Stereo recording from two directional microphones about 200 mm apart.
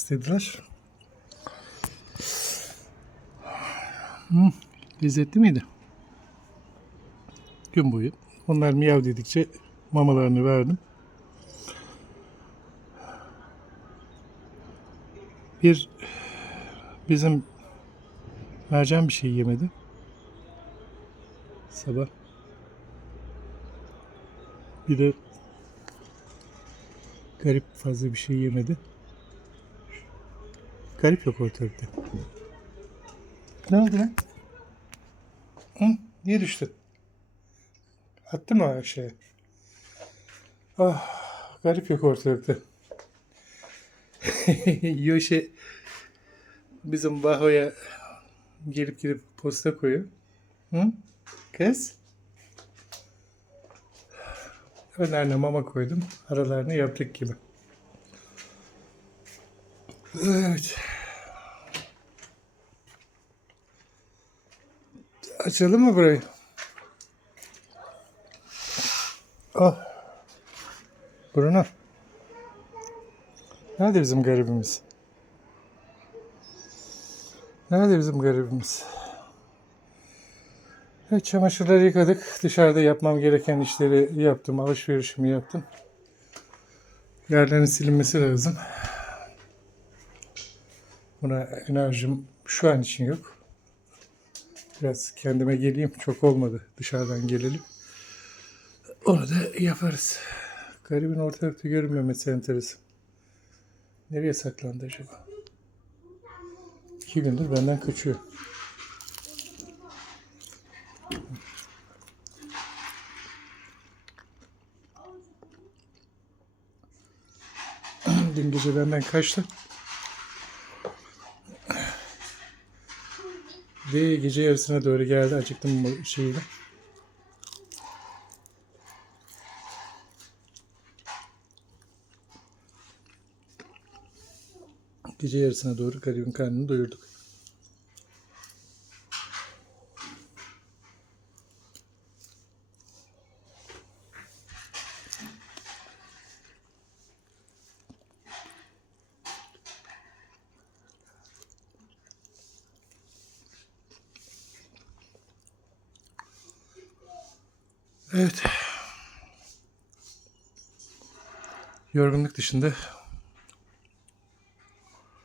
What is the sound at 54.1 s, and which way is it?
Wheeze, 10° left (ahead or behind).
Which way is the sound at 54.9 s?
10° left (ahead or behind).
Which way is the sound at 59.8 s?
10° left (ahead or behind).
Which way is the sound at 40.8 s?
15° left (ahead or behind).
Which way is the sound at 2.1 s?
20° left (ahead or behind).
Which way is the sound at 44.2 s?
10° left (ahead or behind).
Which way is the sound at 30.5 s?
20° right (ahead or behind).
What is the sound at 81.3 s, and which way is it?
Speech, 5° right (ahead or behind).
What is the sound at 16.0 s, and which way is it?
Gasp, 10° right (ahead or behind).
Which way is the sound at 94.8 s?
10° left (ahead or behind).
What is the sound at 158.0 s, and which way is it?
Sigh, 5° left (ahead or behind).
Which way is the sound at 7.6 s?
30° right (ahead or behind).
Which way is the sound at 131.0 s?
15° right (ahead or behind).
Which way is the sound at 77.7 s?
10° left (ahead or behind).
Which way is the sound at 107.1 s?
25° right (ahead or behind).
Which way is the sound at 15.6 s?
10° right (ahead or behind).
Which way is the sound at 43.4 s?
10° left (ahead or behind).